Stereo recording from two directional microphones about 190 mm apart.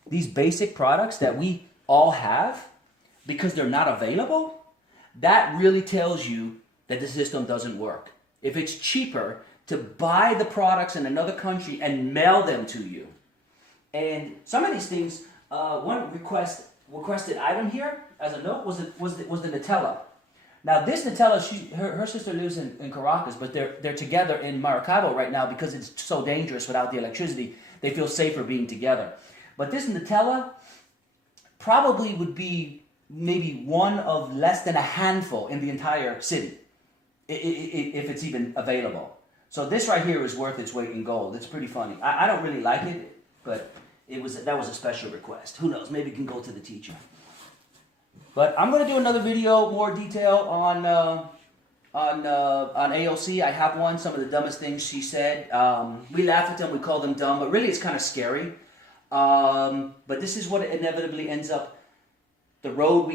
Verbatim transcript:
these basic products that we all have because they're not available, that really tells you that the system doesn't work. If it's cheaper to buy the products in another country and mail them to you, and some of these things, uh, one request requested item here as a note was the, was the, was the Nutella. Now this Nutella, she, her, her sister lives in, in Caracas, but they're they're together in Maracaibo right now because it's so dangerous without the electricity. They feel safer being together. But this Nutella probably would be maybe one of less than a handful in the entire city, if it's even available. So this right here is worth its weight in gold. It's pretty funny. I, I don't really like it, but it was that was a special request. Who knows? Maybe it can go to the teacher. But I'm going to do another video, more detail on uh, on uh, on A O C. I have one. Some of the dumbest things she said. Um, we laugh at them. We call them dumb, but really it's kind of scary. Um, but this is what it inevitably ends up. The road we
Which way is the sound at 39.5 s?
15° left (ahead or behind).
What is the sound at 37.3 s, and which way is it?
Speech, 15° left (ahead or behind).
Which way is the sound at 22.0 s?
15° left (ahead or behind).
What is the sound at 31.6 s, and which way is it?
Speech, 15° left (ahead or behind).